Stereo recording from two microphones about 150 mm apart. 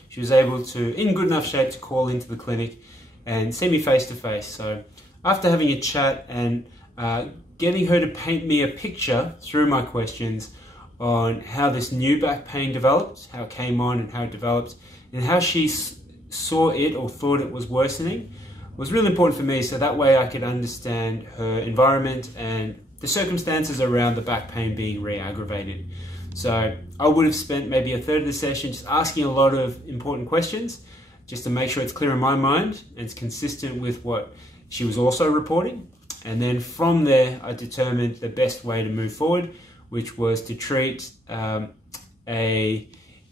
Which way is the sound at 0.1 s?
20° left (ahead or behind).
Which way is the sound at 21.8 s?
20° left (ahead or behind).